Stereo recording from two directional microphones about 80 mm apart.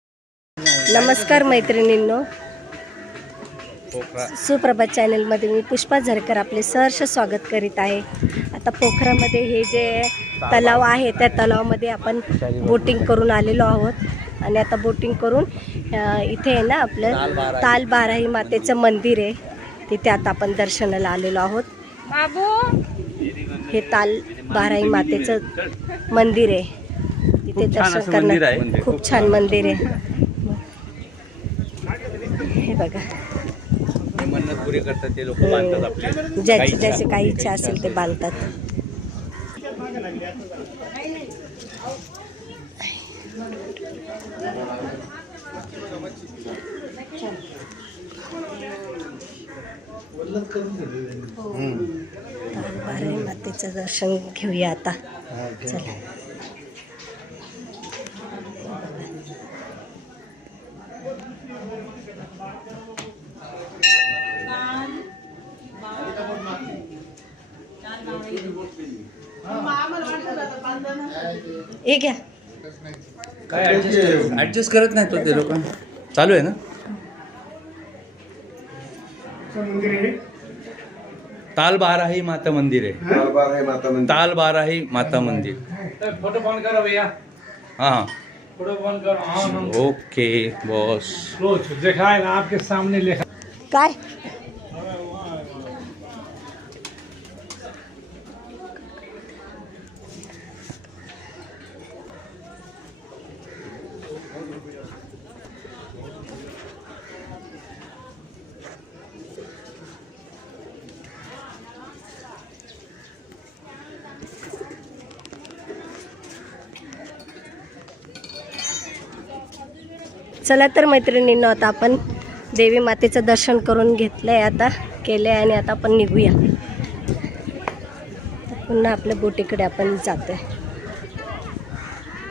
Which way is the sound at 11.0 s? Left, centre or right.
Centre.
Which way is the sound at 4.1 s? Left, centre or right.
Centre.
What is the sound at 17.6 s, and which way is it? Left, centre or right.
A woman's voice, centre.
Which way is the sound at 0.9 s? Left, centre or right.
Right.